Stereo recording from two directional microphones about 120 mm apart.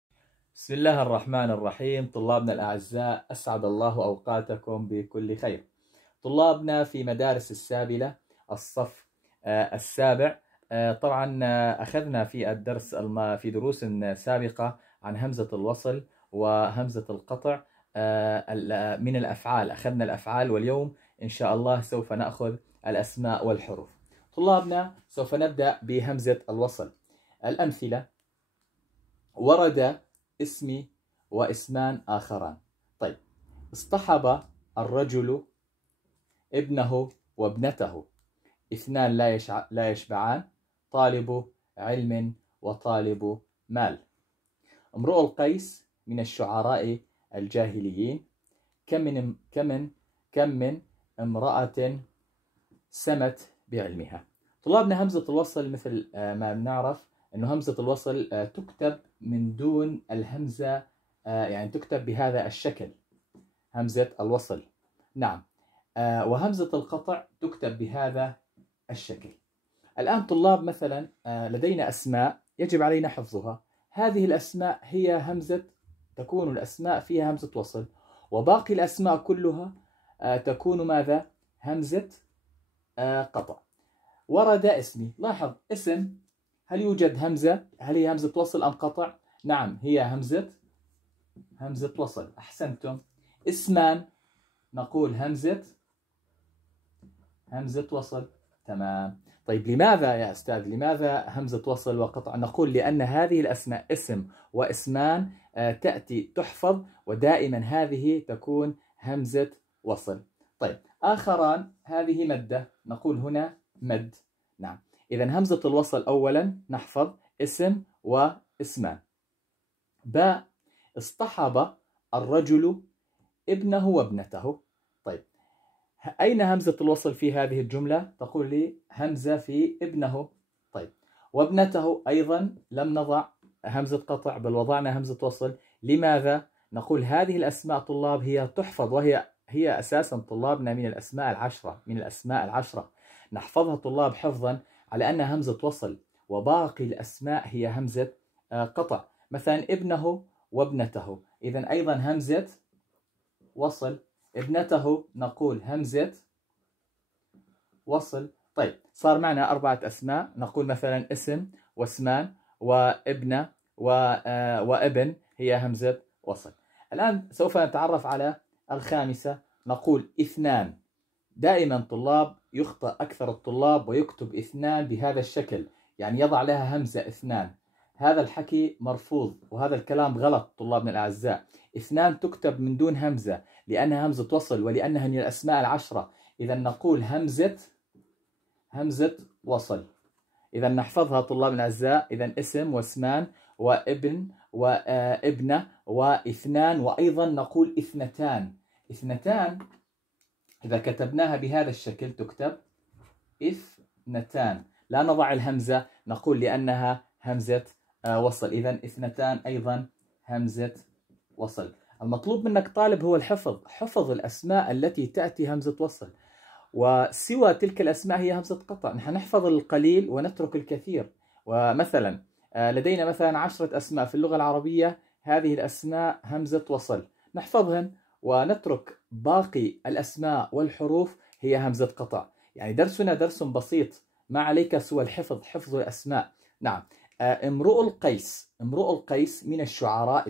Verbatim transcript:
بسم الله الرحمن الرحيم. طلابنا الأعزاء، أسعد الله أوقاتكم بكل خير. طلابنا في مدارس السابلة الصف السابع، طبعا أخذنا في الدرس في دروس سابقة عن همزة الوصل وهمزة القطع من الأفعال. أخذنا الأفعال، واليوم إن شاء الله سوف نأخذ الأسماء والحروف. طلابنا سوف نبدأ بهمزة الوصل. الأمثلة: ورد اسمي واسمان آخران. طيب، اصطحب الرجل ابنه وابنته، اثنان لا يشع... لا يشبعان، طالب علم وطالب مال. امرؤ القيس من الشعراء الجاهليين. كم من كم من كم من امرأة سمت بعلمها. طلابنا همزة الوصل مثل ما بنعرف انه همزة الوصل تكتب من دون الهمزة، يعني تكتب بهذا الشكل، همزة الوصل. نعم. وهمزة القطع تكتب بهذا الشكل. الآن طلاب، مثلا لدينا أسماء يجب علينا حفظها. هذه الأسماء هي همزة، تكون الأسماء فيها همزة وصل، وباقي الأسماء كلها تكون ماذا؟ همزة قطع. ورد اسمي، لاحظ اسم، هل يوجد همزة؟ هل هي همزة وصل أم قطع؟ نعم، هي همزة همزة وصل. أحسنتم. اسمان نقول همزة همزة وصل. تمام. طيب، لماذا يا أستاذ لماذا همزة وصل وقطع؟ نقول لأن هذه الأسماء اسم واسمان تأتي تحفظ، ودائما هذه تكون همزة وصل. طيب، آخران هذه مدة، نقول هنا مد. نعم. إذا همزة الوصل أولا نحفظ اسم واسمان. باء، اصطحب الرجل ابنه وابنته. طيب، أين همزة الوصل في هذه الجملة؟ تقول لي همزة في ابنه. طيب، وابنته أيضا لم نضع همزة قطع، بل وضعنا همزة وصل. لماذا؟ نقول هذه الأسماء طلاب هي تحفظ، وهي هي أساسا طلابنا من الأسماء العشرة، من الأسماء العشرة نحفظها طلاب حفظا على أنها همزة وصل، وباقي الأسماء هي همزة قطع. مثلا ابنه وابنته، إذن أيضا همزة وصل. ابنته نقول همزة وصل. طيب، صار معنا أربعة أسماء، نقول مثلا اسم واسمان وابنة وابن، هي همزة وصل. الآن سوف نتعرف على الخامسة. نقول اثنان. دائما طلاب يخطأ أكثر الطلاب ويكتب اثنان بهذا الشكل، يعني يضع لها همزة اثنان. هذا الحكي مرفوض، وهذا الكلام غلط طلابنا الأعزاء. اثنان تكتب من دون همزة لأنها همزة وصل، ولأنها من الأسماء العشرة. إذا نقول همزة همزة وصل. إذا نحفظها طلابنا الأعزاء. إذا اسم واسمان وابن وابنة واثنان، وأيضا نقول اثنتان. اثنتان إذا كتبناها بهذا الشكل تكتب اثنتان، لا نضع الهمزة، نقول لأنها همزة وصل. إذا اثنتان أيضا همزة وصل. المطلوب منك طالب هو الحفظ، حفظ الأسماء التي تأتي همزة وصل، وسوى تلك الأسماء هي همزة قطع. نحن نحفظ القليل ونترك الكثير. ومثلا لدينا مثلا عشرة أسماء في اللغة العربية، هذه الأسماء همزة وصل، نحفظهن ونترك باقي الأسماء والحروف هي همزة قطع. يعني درسنا درس بسيط، ما عليك سوى الحفظ، حفظ الأسماء. نعم. امرؤ القيس، امرؤ القيس من الشعراء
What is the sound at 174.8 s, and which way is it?
Speech, 30° left (ahead or behind).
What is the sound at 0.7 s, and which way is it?
Speech, 15° left (ahead or behind).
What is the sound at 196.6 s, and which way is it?
Speech, 30° left (ahead or behind).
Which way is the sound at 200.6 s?
30° left (ahead or behind).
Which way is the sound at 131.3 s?
30° left (ahead or behind).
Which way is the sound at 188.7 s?
30° left (ahead or behind).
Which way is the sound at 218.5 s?
25° left (ahead or behind).